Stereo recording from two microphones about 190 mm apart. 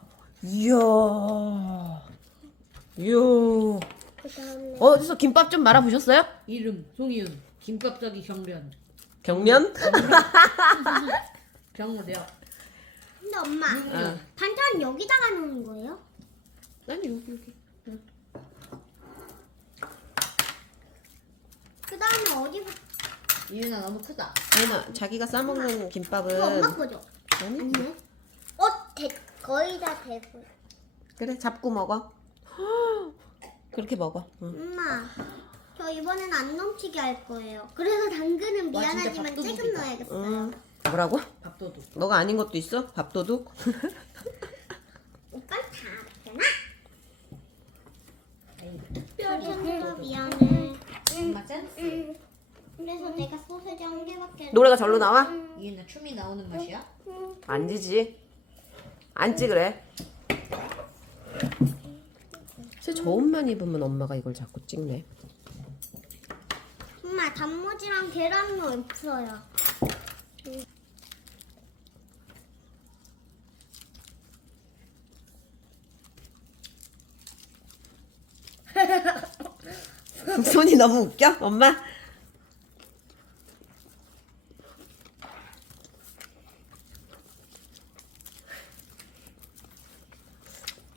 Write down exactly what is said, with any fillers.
이야. 이야. 그다음에 어디서 김밥 좀 말아 보셨어요? 이름 송이윤. 김밥 싸기 경련. 경련? 경무대요. 근데 엄마 어. 반찬 여기다가 넣는 거예요? 아니 여기 여기. 응. 그 다음에 어디부터? 이윤아 너무 크다. 이윤아 자기가 싸먹는 김밥은 이거 엄마 거죠? 아니? 아니네. 어? 대, 거의 다 되고. 그래 잡고 먹어. 그렇게 먹어. 응. 엄마 저 이번엔 안 넘치게 할 거예요. 그래서 당근은 미안하지만 와, 조금 넣어야겠어요. 응. 뭐라고? 밥도둑. 너가 아닌 것도 있어? 밥도둑? 오빠 다 알잖아. 그래서 미안해. 엄마 짠스. 응. 그래서 내가 소세지 한 개밖에. 노래가 절로 나와? 응. 이윤아 춤이 나오는 맛이야? 응. 안 지지. 안 찍으래. 새 저 옷만 입으면 엄마가 이걸 자꾸 찍네. 엄마 단무지랑 계란은 없어요. 응. 손이 너무 웃겨? 엄마?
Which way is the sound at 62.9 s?
25° left (ahead or behind).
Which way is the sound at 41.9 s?
20° left (ahead or behind).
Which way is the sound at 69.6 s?
15° left (ahead or behind).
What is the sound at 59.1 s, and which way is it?
A woman's voice, 10° left (ahead or behind).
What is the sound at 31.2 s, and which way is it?
Speech, 15° left (ahead or behind).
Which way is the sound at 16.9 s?
40° left (ahead or behind).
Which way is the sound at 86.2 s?
50° left (ahead or behind).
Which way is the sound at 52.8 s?
50° left (ahead or behind).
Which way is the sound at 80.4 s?
35° left (ahead or behind).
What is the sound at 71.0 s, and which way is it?
Crumpling, 40° left (ahead or behind).